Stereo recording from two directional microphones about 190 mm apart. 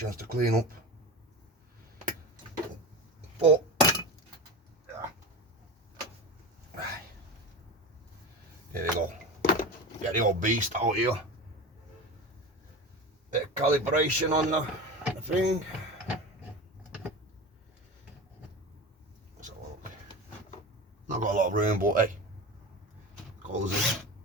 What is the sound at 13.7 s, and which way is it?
Speech, 40° right (ahead or behind).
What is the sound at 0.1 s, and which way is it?
Speech, 50° right (ahead or behind).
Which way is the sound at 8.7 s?
45° right (ahead or behind).